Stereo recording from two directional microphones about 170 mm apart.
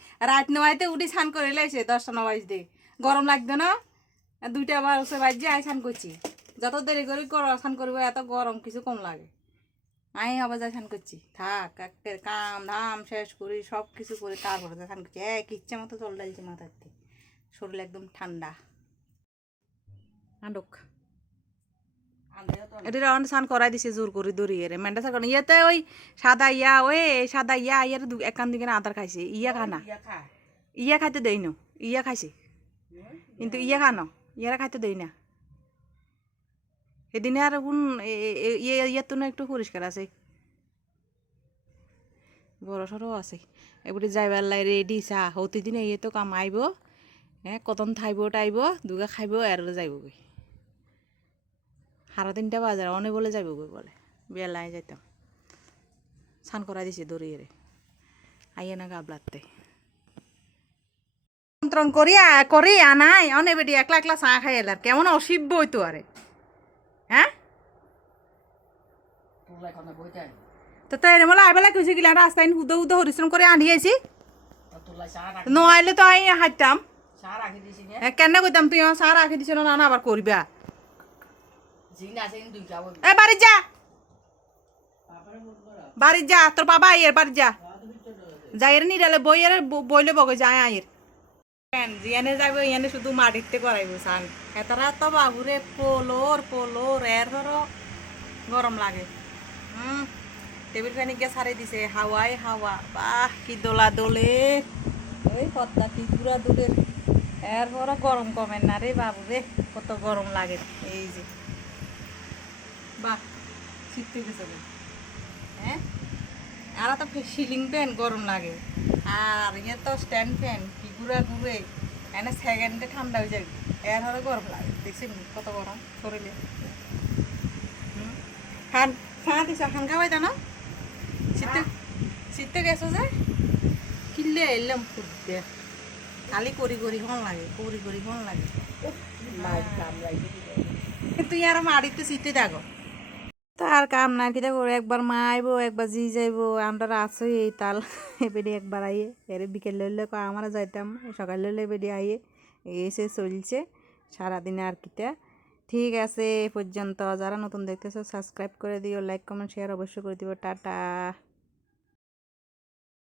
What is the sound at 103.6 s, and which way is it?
Speech, 35° left (ahead or behind).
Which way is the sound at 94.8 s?
15° right (ahead or behind).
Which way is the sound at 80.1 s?
Centre (ahead or behind).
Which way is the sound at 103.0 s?
10° left (ahead or behind).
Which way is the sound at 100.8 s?
5° right (ahead or behind).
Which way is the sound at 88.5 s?
15° right (ahead or behind).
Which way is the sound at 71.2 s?
25° left (ahead or behind).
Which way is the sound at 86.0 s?
10° right (ahead or behind).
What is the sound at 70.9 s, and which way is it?
A woman's voice, 10° left (ahead or behind).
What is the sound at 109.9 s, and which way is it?
Speech, 10° right (ahead or behind).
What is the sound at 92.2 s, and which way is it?
Speech, 5° right (ahead or behind).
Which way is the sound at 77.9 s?
Centre (ahead or behind).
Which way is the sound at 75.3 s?
Centre (ahead or behind).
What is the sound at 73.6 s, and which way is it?
Speech, 5° left (ahead or behind).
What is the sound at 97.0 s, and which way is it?
Speech, 5° right (ahead or behind).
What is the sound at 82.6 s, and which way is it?
Speech, centre (ahead or behind).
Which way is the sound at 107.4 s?
5° left (ahead or behind).